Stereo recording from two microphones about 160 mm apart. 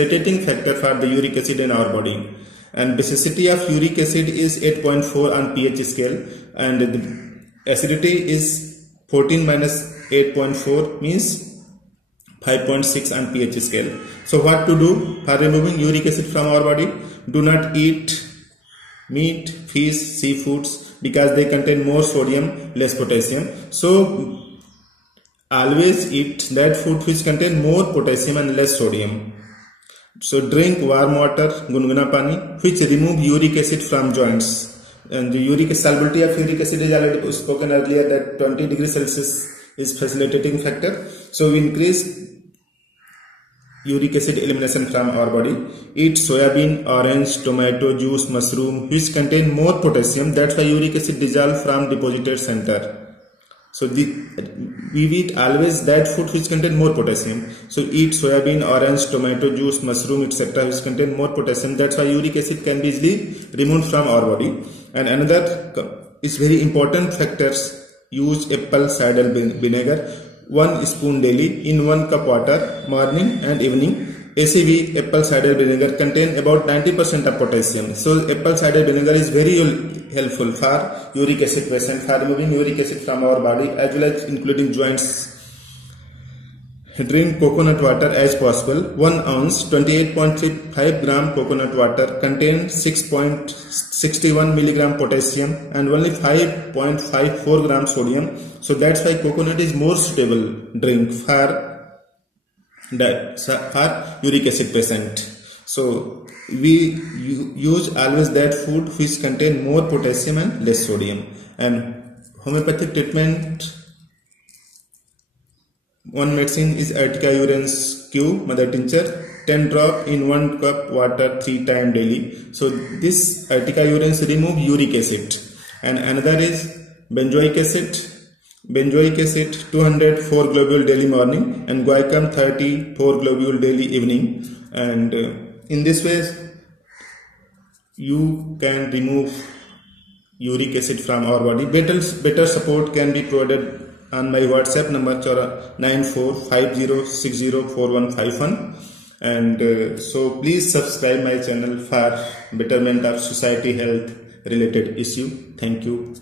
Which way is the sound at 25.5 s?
40° left (ahead or behind).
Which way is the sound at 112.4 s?
40° left (ahead or behind).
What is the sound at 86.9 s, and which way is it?
A man's voice, 40° left (ahead or behind).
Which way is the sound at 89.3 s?
40° left (ahead or behind).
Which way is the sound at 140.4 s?
40° left (ahead or behind).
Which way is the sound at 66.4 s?
40° left (ahead or behind).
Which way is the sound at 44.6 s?
40° left (ahead or behind).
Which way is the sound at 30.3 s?
45° left (ahead or behind).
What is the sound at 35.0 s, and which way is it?
Speech, 45° left (ahead or behind).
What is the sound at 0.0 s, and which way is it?
A man's voice, 40° left (ahead or behind).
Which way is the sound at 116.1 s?
45° left (ahead or behind).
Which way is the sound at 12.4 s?
40° left (ahead or behind).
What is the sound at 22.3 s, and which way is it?
Speech, 40° left (ahead or behind).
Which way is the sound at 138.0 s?
40° left (ahead or behind).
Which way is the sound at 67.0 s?
40° left (ahead or behind).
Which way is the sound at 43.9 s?
40° left (ahead or behind).